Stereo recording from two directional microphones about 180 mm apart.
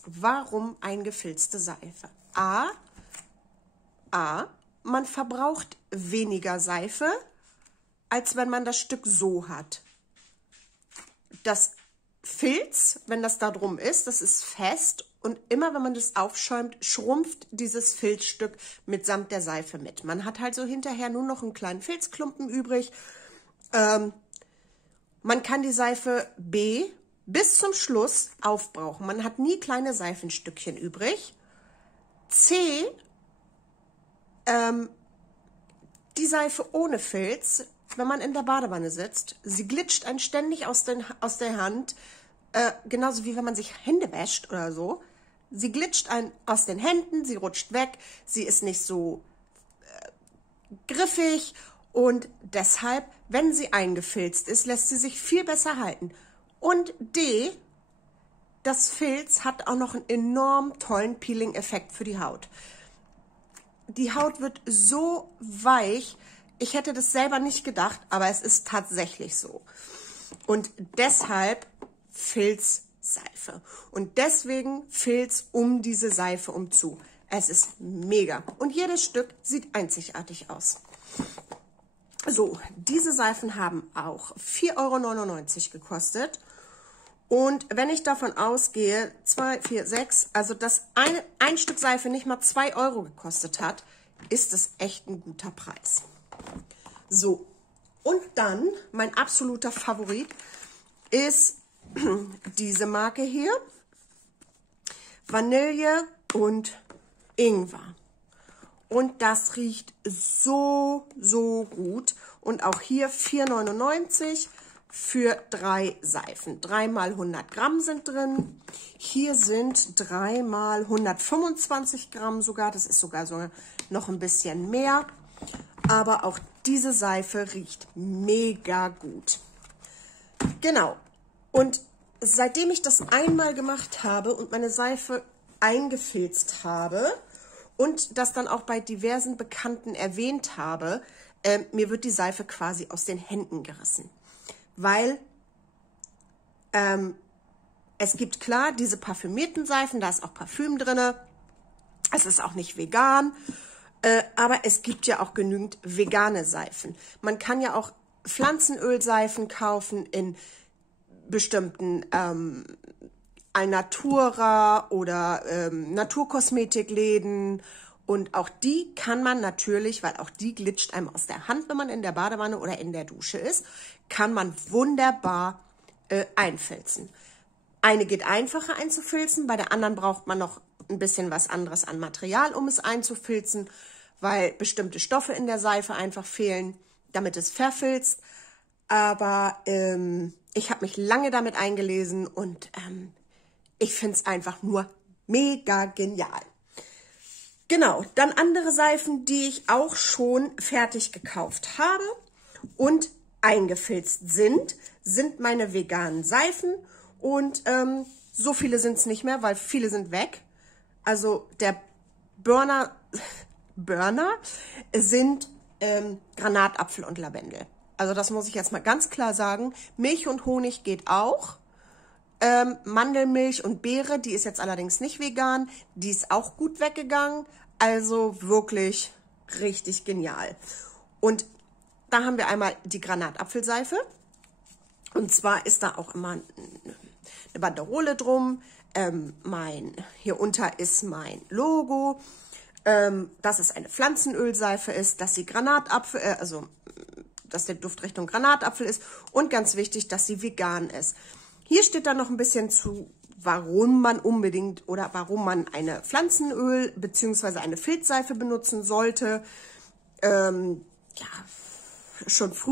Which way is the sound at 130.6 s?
20° left (ahead or behind).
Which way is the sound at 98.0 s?
25° left (ahead or behind).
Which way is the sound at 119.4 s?
15° left (ahead or behind).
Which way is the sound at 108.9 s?
5° left (ahead or behind).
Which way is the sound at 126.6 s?
10° left (ahead or behind).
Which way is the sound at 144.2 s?
15° left (ahead or behind).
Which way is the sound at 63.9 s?
5° left (ahead or behind).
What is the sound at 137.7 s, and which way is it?
Speech, 5° left (ahead or behind).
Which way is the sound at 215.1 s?
15° left (ahead or behind).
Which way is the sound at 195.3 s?
15° left (ahead or behind).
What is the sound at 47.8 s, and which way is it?
Speech, centre (ahead or behind).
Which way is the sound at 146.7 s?
15° left (ahead or behind).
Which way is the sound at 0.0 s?
Centre (ahead or behind).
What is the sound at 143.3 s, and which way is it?
Speech, centre (ahead or behind).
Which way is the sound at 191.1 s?
Centre (ahead or behind).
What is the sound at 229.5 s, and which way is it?
A woman's voice, 15° left (ahead or behind).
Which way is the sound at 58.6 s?
Centre (ahead or behind).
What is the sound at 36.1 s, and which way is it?
A woman's voice, centre (ahead or behind).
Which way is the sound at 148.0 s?
5° left (ahead or behind).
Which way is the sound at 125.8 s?
20° left (ahead or behind).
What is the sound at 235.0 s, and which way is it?
Speech, 10° left (ahead or behind).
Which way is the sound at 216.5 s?
Centre (ahead or behind).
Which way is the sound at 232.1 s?
Centre (ahead or behind).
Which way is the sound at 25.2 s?
Centre (ahead or behind).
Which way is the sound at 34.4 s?
5° left (ahead or behind).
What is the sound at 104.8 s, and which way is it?
Speech, 5° left (ahead or behind).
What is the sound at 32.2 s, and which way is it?
A woman's voice, centre (ahead or behind).